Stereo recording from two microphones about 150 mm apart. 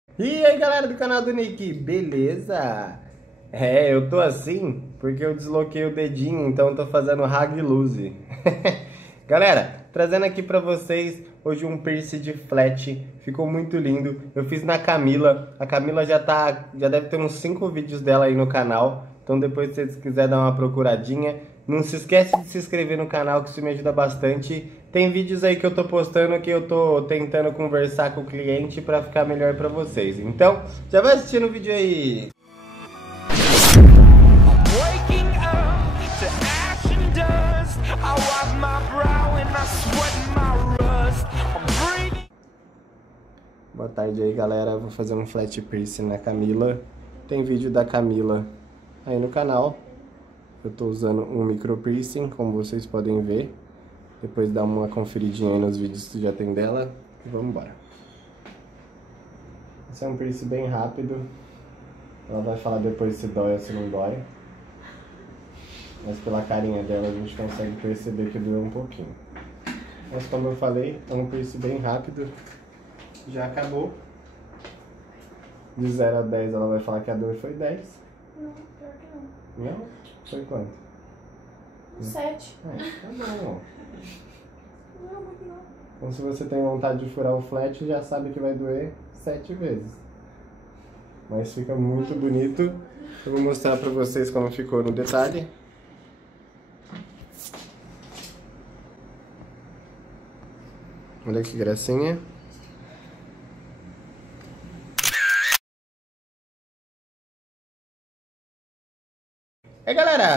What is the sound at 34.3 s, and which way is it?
Music, centre (ahead or behind).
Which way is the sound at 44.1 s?
20° right (ahead or behind).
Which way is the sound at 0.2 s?
15° right (ahead or behind).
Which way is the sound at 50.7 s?
35° right (ahead or behind).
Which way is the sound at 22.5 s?
15° right (ahead or behind).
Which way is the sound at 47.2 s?
30° right (ahead or behind).